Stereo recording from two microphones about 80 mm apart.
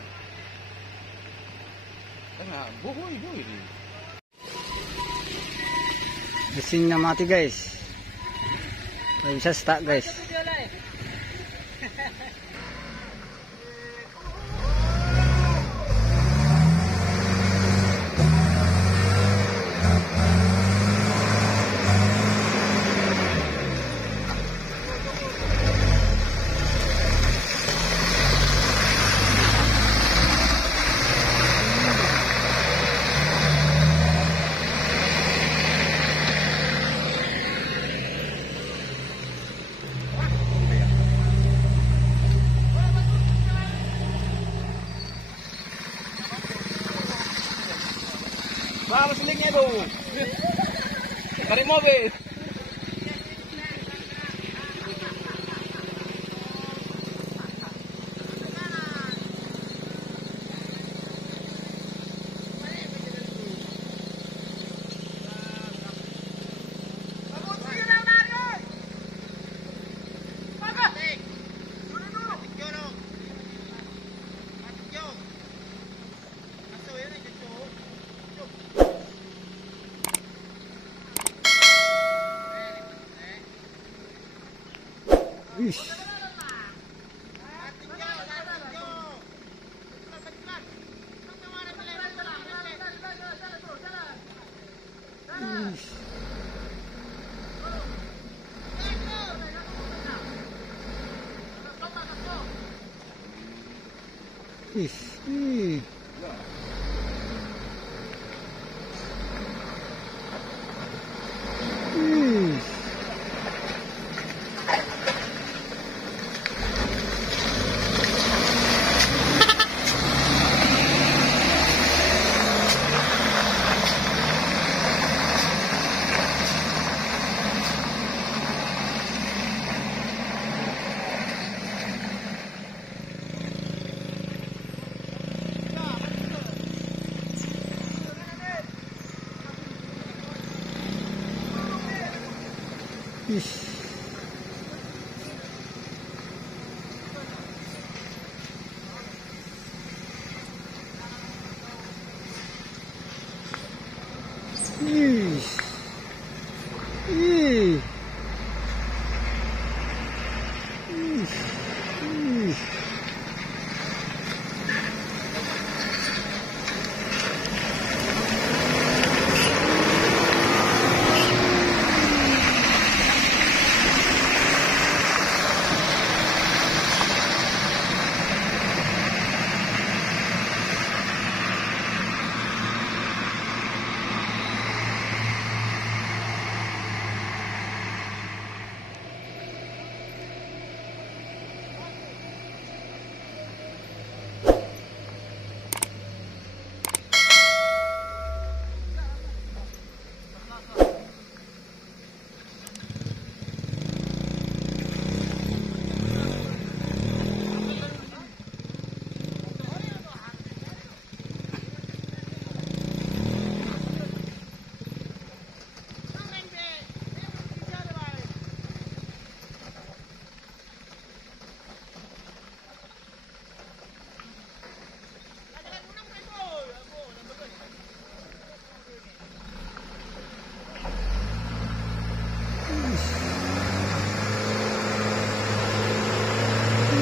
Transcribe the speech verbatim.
Tengah, buhoy boy. Mesin na mati guys. Nggak bisa start guys. Bawa selingnya bu, tarik mobil. Ish. Ish. Ish. Ish. Ish. Ish. Ish. Ish.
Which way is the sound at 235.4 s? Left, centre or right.
Centre.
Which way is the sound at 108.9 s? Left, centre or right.
Centre.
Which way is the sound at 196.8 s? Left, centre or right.
Centre.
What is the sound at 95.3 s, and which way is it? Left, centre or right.
Vehicle, left.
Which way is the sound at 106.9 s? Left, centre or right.
Centre.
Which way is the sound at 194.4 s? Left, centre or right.
Centre.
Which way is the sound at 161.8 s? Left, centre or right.
Centre.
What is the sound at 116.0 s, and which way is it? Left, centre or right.
Vehicle, centre.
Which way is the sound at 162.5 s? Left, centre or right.
Centre.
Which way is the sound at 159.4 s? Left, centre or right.
Centre.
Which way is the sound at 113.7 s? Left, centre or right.
Centre.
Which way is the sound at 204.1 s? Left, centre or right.
Left.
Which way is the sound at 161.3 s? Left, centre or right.
Left.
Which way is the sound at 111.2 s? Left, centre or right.
Centre.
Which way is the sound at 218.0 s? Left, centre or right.
Left.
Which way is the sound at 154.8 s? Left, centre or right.
Centre.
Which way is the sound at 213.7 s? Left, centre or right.
Centre.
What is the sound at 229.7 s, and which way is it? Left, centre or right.
Vehicle, centre.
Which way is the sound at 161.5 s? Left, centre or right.
Centre.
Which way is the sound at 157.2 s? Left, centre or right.
Centre.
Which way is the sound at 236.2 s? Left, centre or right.
Centre.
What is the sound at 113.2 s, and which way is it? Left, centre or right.
Vehicle, centre.